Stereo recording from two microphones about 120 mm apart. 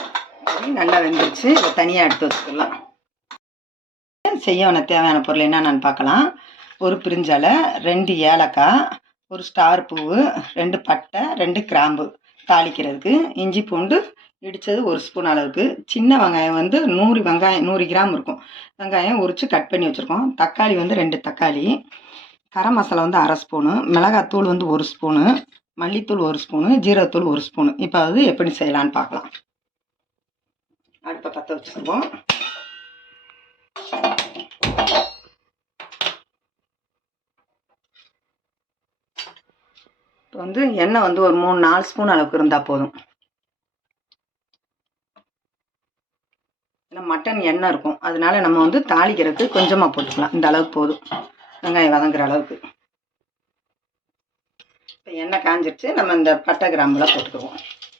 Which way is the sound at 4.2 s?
60° left (ahead or behind).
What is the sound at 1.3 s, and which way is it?
Speech, 40° left (ahead or behind).